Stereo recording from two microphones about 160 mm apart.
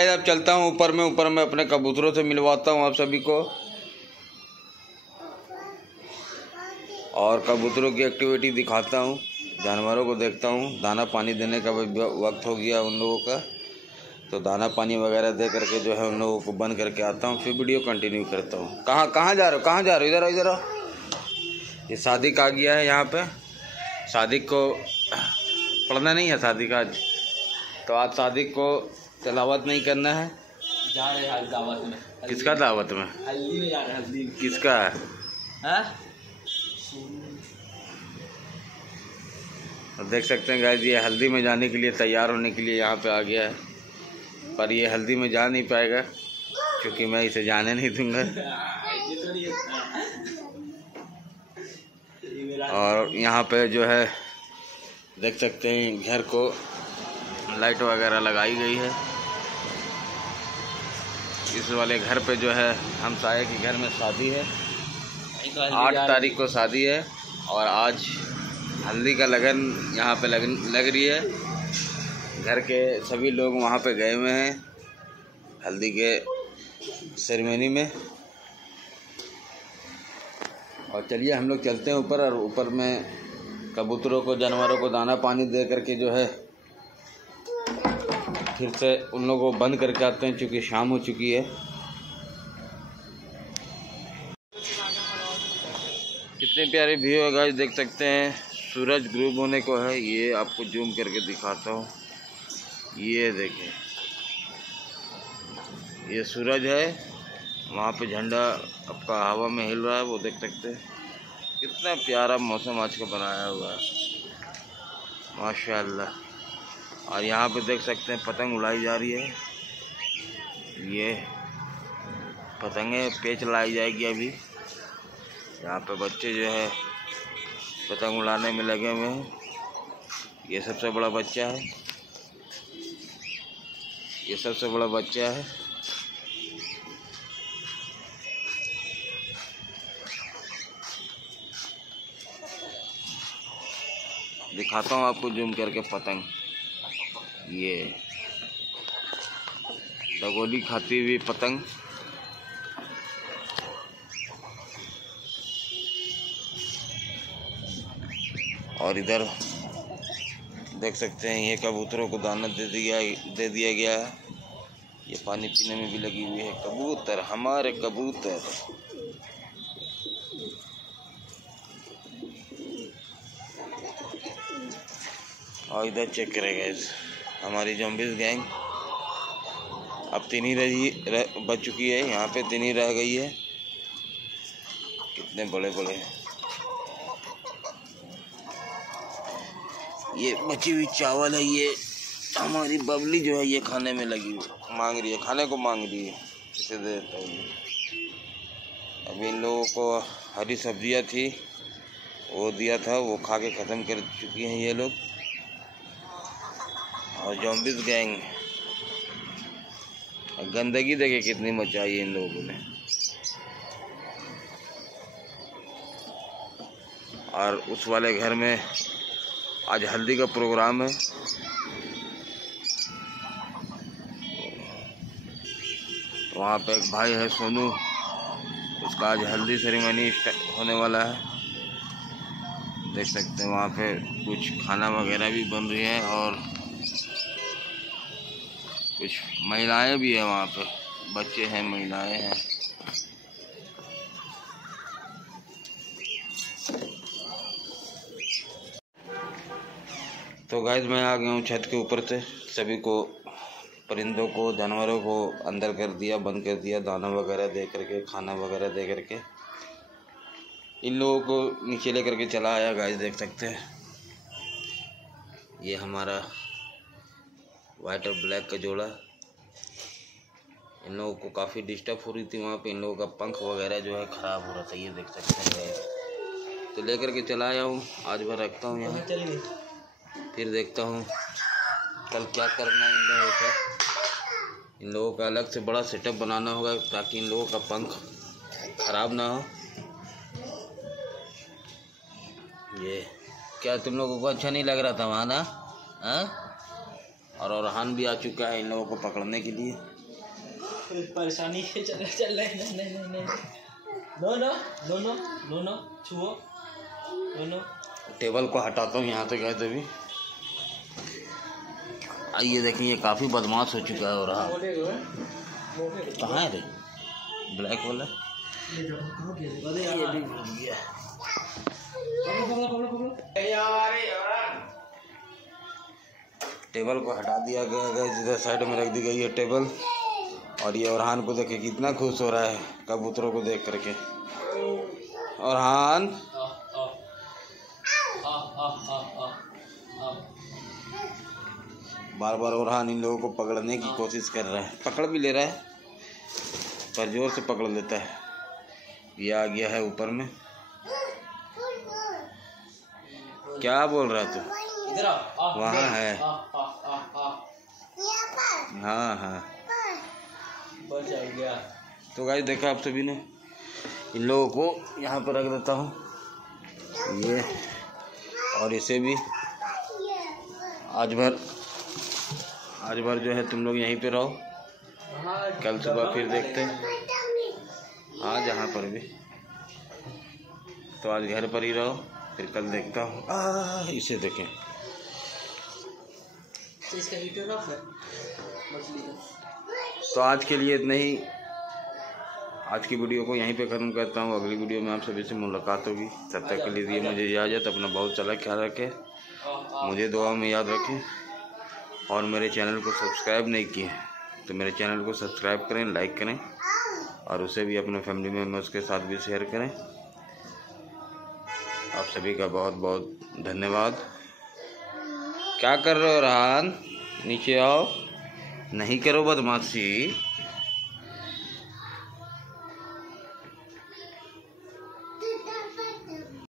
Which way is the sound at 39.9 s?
15° left (ahead or behind).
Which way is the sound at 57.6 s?
15° left (ahead or behind).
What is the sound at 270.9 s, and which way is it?
A man's voice, 5° right (ahead or behind).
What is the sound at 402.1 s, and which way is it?
A man's voice, 10° left (ahead or behind).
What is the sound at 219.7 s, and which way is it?
Speech, 20° left (ahead or behind).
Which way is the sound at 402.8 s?
10° left (ahead or behind).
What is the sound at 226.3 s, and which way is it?
Speech, 20° left (ahead or behind).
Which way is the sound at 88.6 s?
10° right (ahead or behind).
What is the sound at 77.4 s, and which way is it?
A man's voice, 20° right (ahead or behind).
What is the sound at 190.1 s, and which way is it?
Speech, 5° left (ahead or behind).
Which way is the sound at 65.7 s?
10° left (ahead or behind).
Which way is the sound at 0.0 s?
Centre (ahead or behind).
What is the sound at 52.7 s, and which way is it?
Speech, 15° left (ahead or behind).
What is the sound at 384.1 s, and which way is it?
Mantra, 30° left (ahead or behind).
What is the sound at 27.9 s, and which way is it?
Speech, 20° left (ahead or behind).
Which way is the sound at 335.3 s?
5° left (ahead or behind).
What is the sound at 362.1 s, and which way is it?
Speech, centre (ahead or behind).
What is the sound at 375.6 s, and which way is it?
Speech, centre (ahead or behind).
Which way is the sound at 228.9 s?
20° left (ahead or behind).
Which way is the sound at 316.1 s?
45° left (ahead or behind).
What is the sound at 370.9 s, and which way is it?
A child's voice, 20° left (ahead or behind).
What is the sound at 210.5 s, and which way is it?
Speech, 5° left (ahead or behind).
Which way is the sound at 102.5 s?
Centre (ahead or behind).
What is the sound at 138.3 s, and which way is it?
Fire alarm, 50° right (ahead or behind).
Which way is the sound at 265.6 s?
Centre (ahead or behind).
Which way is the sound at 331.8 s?
Centre (ahead or behind).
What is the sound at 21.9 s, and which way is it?
A man's voice, 20° left (ahead or behind).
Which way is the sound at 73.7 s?
10° left (ahead or behind).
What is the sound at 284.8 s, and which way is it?
A man's voice, 10° left (ahead or behind).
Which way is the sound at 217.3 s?
10° left (ahead or behind).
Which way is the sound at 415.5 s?
Centre (ahead or behind).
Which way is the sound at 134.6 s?
20° left (ahead or behind).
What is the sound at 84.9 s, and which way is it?
A man's voice, 15° right (ahead or behind).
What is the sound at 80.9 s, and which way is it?
A man's voice, 20° right (ahead or behind).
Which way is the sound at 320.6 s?
20° left (ahead or behind).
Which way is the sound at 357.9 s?
20° left (ahead or behind).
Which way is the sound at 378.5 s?
5° left (ahead or behind).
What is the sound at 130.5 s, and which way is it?
Speech, 5° left (ahead or behind).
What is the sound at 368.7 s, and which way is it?
Speech, centre (ahead or behind).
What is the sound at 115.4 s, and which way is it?
Speech, 5° right (ahead or behind).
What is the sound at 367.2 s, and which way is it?
A child's voice, 20° left (ahead or behind).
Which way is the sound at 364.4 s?
15° left (ahead or behind).